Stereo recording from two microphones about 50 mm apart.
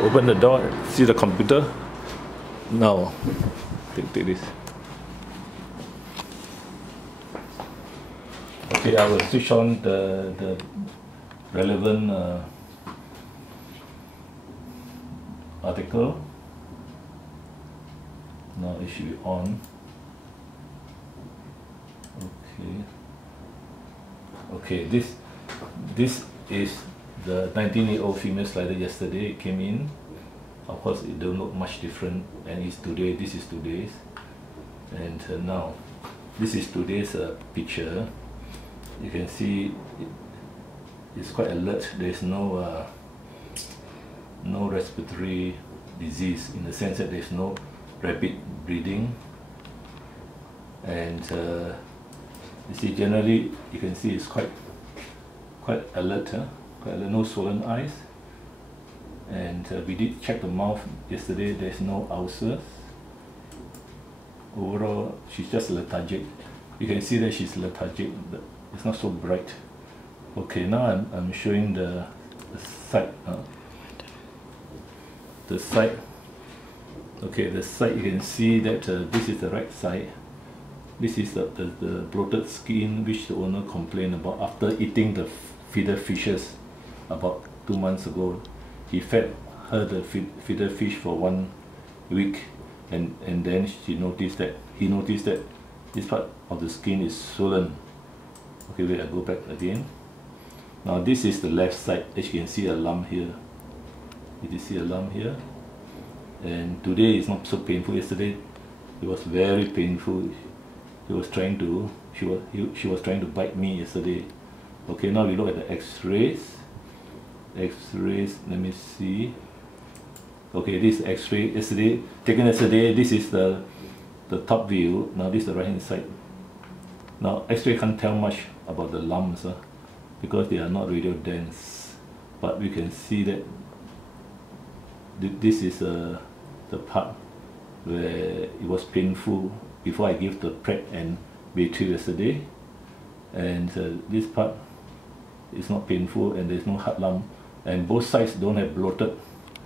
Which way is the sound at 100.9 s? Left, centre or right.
Right.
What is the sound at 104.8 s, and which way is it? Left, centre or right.
Speech, centre.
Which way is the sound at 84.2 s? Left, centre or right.
Right.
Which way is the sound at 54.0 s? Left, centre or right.
Right.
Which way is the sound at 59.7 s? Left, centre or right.
Centre.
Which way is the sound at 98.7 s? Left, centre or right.
Right.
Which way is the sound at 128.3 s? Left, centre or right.
Right.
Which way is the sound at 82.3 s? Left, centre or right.
Right.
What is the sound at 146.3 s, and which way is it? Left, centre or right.
Speech, right.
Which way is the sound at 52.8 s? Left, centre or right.
Right.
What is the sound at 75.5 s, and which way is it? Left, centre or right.
Speech, right.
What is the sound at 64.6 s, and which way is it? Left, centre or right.
Speech, right.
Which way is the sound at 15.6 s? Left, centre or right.
Centre.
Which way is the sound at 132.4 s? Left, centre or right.
Right.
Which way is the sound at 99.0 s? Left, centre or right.
Centre.